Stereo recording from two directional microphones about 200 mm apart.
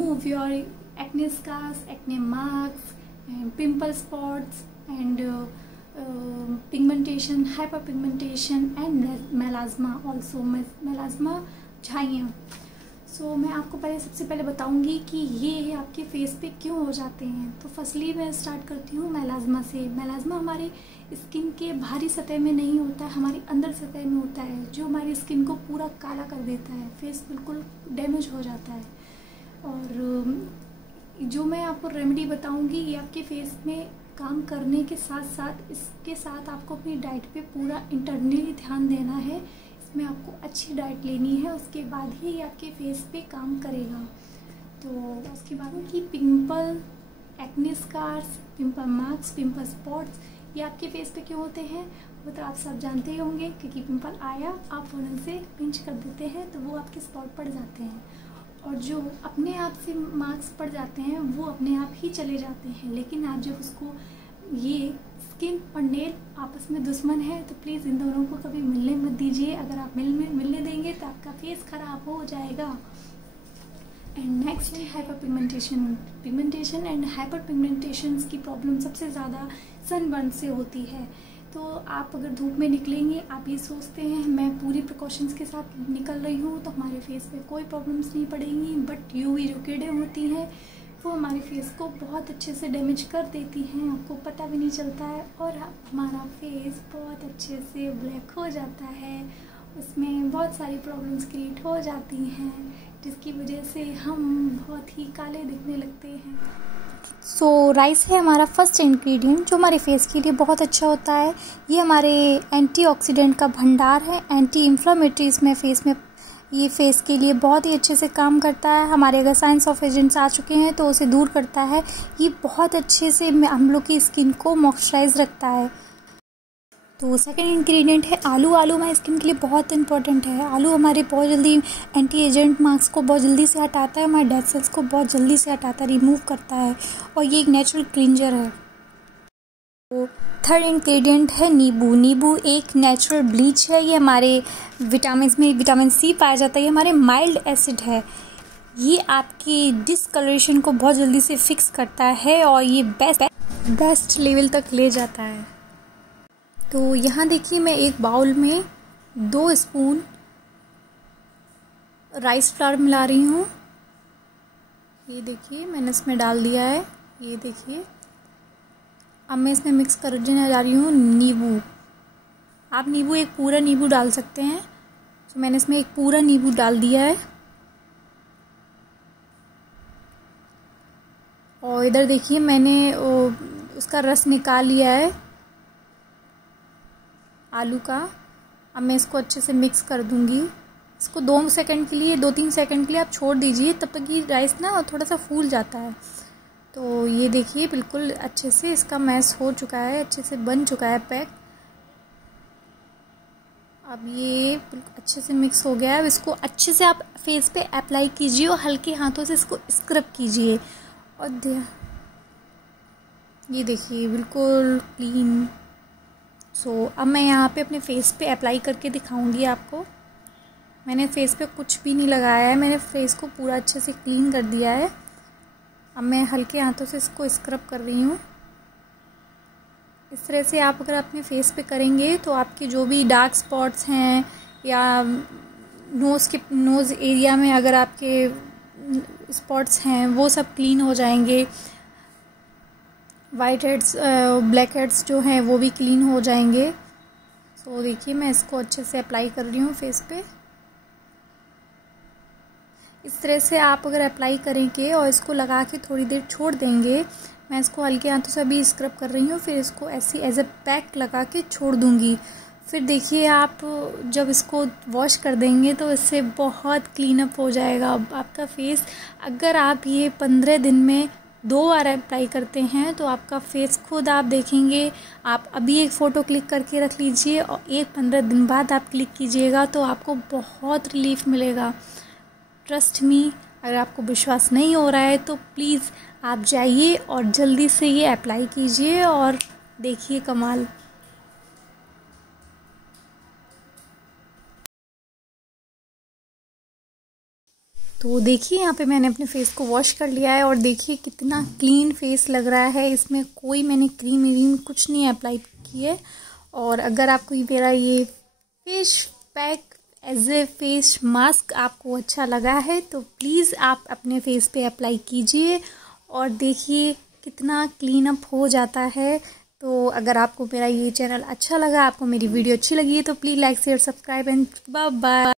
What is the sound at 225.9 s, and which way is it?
A woman's voice, 15° right (ahead or behind).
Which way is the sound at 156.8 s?
15° right (ahead or behind).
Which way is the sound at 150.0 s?
15° right (ahead or behind).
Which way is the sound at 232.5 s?
15° right (ahead or behind).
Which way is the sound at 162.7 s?
10° right (ahead or behind).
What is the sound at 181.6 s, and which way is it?
A woman's voice, 15° right (ahead or behind).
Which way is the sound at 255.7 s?
20° right (ahead or behind).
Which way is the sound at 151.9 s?
25° right (ahead or behind).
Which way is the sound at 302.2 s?
15° right (ahead or behind).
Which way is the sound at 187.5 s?
15° right (ahead or behind).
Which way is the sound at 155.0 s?
15° right (ahead or behind).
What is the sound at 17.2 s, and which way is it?
A woman's voice, 5° right (ahead or behind).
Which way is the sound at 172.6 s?
15° right (ahead or behind).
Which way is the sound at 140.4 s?
20° right (ahead or behind).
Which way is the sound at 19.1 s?
5° right (ahead or behind).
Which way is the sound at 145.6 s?
10° right (ahead or behind).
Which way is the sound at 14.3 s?
5° right (ahead or behind).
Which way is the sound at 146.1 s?
25° right (ahead or behind).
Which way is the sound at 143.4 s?
20° right (ahead or behind).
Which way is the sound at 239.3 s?
15° right (ahead or behind).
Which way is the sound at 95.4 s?
10° right (ahead or behind).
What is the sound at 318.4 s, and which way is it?
Speech, 25° right (ahead or behind).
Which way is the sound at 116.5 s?
15° right (ahead or behind).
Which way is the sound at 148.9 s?
25° right (ahead or behind).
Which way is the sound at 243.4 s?
15° right (ahead or behind).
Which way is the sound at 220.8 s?
10° right (ahead or behind).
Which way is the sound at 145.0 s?
20° right (ahead or behind).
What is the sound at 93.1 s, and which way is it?
A woman's voice, 5° right (ahead or behind).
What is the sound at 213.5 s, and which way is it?
Speech, 20° right (ahead or behind).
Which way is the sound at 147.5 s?
50° right (ahead or behind).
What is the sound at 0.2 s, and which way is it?
A woman's voice, 5° right (ahead or behind).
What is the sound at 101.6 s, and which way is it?
A woman's voice, 10° right (ahead or behind).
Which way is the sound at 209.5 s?
10° right (ahead or behind).